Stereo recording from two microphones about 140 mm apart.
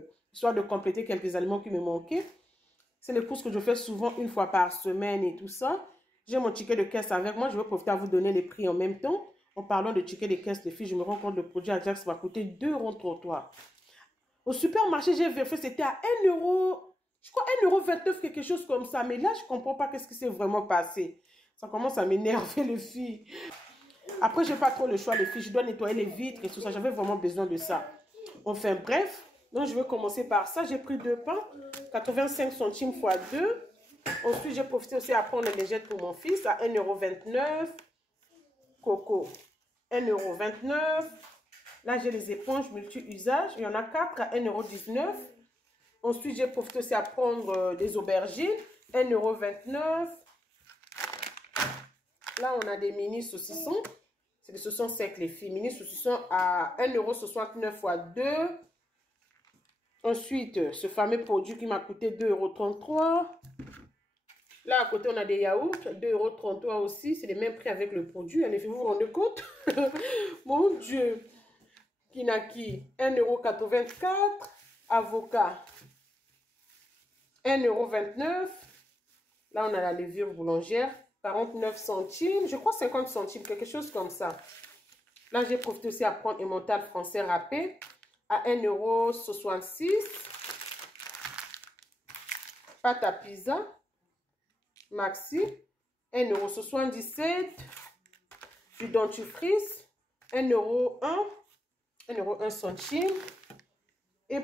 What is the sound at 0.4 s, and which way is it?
Speech, 5° left (ahead or behind).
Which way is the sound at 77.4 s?
5° left (ahead or behind).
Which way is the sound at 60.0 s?
5° left (ahead or behind).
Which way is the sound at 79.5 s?
5° left (ahead or behind).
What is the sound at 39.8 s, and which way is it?
Speech, centre (ahead or behind).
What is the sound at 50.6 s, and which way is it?
Crumpling, 20° left (ahead or behind).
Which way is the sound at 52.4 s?
5° left (ahead or behind).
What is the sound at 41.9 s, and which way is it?
Speech, 10° left (ahead or behind).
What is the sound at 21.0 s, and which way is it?
Speech, 5° left (ahead or behind).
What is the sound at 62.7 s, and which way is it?
A woman's voice, 5° left (ahead or behind).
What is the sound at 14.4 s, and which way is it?
Speech, centre (ahead or behind).